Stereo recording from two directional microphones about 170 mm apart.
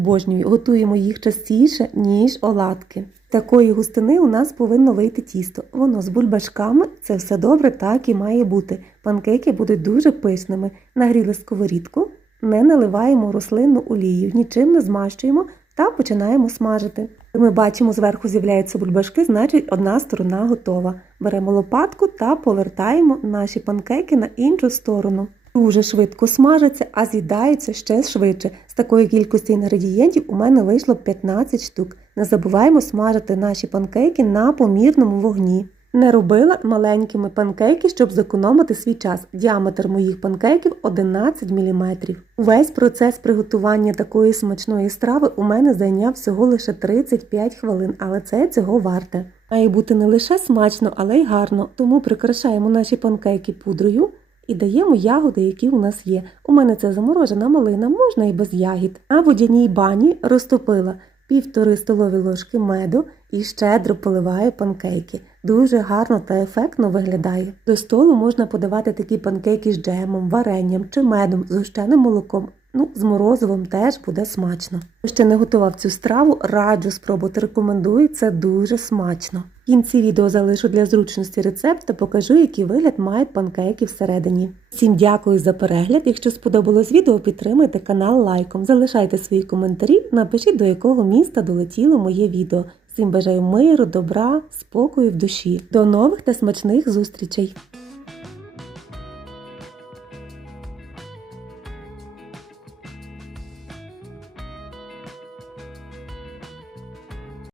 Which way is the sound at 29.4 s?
5° right (ahead or behind).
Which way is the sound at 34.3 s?
20° right (ahead or behind).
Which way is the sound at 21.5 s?
15° right (ahead or behind).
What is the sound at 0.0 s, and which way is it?
Speech, 30° right (ahead or behind).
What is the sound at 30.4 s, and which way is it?
Speech, 25° right (ahead or behind).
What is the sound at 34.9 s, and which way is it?
A woman's voice, centre (ahead or behind).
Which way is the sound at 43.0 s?
20° right (ahead or behind).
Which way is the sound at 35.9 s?
30° right (ahead or behind).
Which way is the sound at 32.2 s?
20° right (ahead or behind).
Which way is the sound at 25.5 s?
30° right (ahead or behind).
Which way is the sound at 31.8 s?
5° right (ahead or behind).